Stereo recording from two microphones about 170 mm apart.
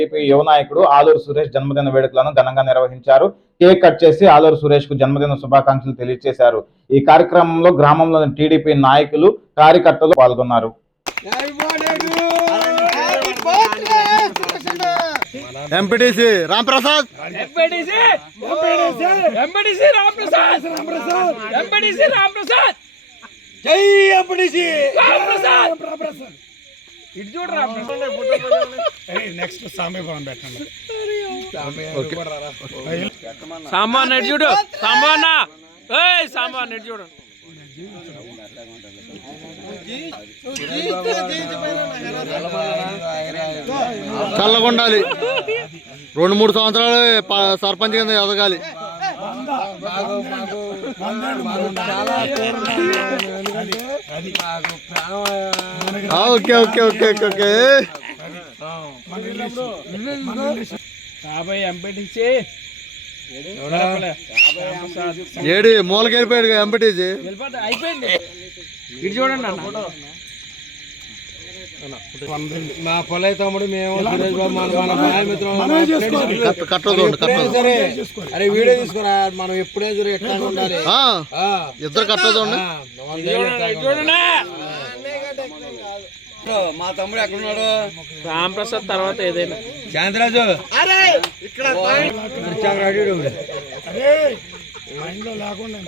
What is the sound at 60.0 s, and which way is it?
Speech, 35° left (ahead or behind).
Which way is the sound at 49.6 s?
25° left (ahead or behind).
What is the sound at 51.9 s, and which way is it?
Speech, 35° left (ahead or behind).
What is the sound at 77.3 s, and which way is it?
Speech, 55° left (ahead or behind).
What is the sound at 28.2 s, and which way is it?
Speech, 90° left.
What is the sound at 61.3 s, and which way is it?
Speech, 80° left.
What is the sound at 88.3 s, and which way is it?
A man's voice, 20° left (ahead or behind).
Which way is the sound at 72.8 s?
55° left (ahead or behind).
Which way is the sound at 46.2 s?
10° left (ahead or behind).